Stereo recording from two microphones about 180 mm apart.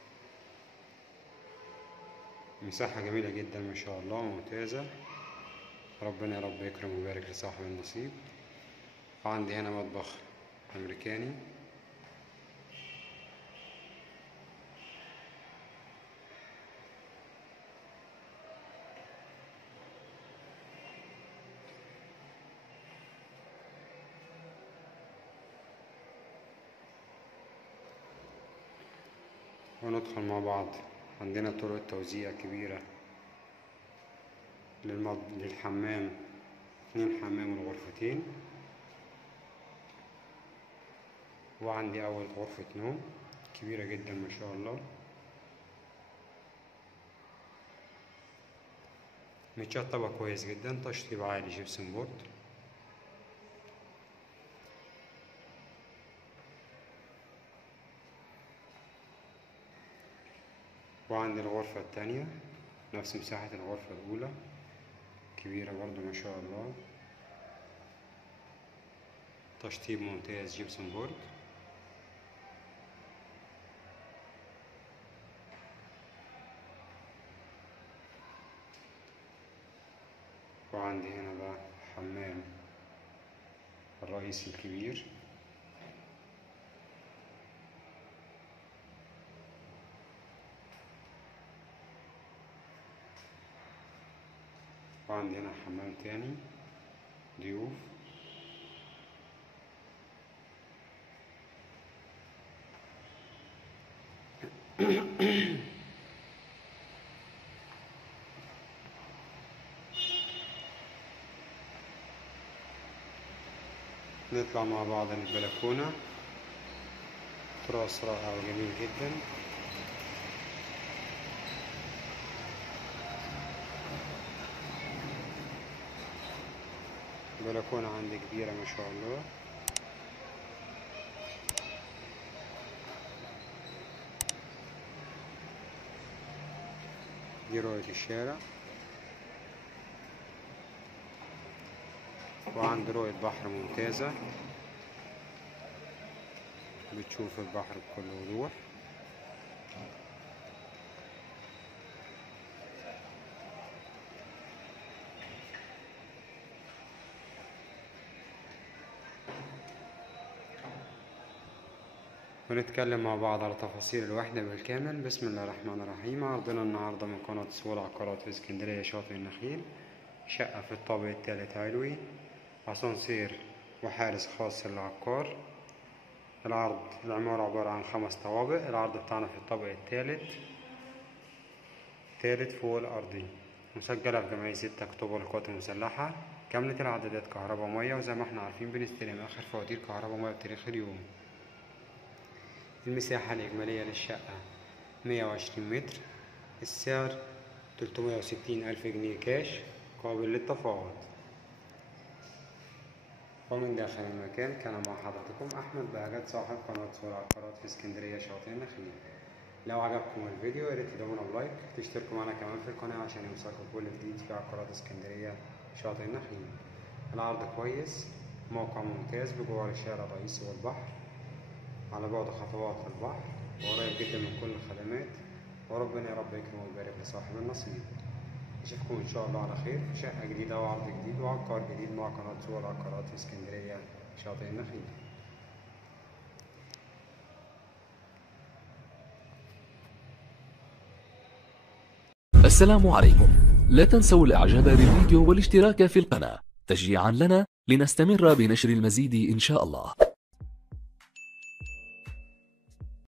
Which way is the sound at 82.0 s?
5° left (ahead or behind).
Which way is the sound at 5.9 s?
Centre (ahead or behind).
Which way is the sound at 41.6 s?
10° right (ahead or behind).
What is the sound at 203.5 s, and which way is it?
A man's voice, 35° right (ahead or behind).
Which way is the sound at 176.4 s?
10° right (ahead or behind).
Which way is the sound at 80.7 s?
5° left (ahead or behind).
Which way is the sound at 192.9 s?
10° right (ahead or behind).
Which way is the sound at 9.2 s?
Centre (ahead or behind).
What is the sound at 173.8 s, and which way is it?
A man's voice, 20° right (ahead or behind).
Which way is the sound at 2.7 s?
Centre (ahead or behind).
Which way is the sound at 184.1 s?
10° right (ahead or behind).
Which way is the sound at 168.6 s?
5° right (ahead or behind).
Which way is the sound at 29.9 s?
Centre (ahead or behind).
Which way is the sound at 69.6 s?
Centre (ahead or behind).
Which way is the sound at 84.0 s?
5° left (ahead or behind).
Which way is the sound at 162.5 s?
10° right (ahead or behind).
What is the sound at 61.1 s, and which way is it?
A man's voice, centre (ahead or behind).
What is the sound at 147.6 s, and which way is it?
Speech, 10° left (ahead or behind).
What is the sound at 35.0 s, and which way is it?
Speech, centre (ahead or behind).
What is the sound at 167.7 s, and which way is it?
Speech, 5° left (ahead or behind).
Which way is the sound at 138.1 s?
10° right (ahead or behind).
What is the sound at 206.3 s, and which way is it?
Speech, 15° right (ahead or behind).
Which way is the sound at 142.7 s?
10° left (ahead or behind).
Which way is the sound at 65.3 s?
10° right (ahead or behind).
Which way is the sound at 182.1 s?
15° right (ahead or behind).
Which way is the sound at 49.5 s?
Centre (ahead or behind).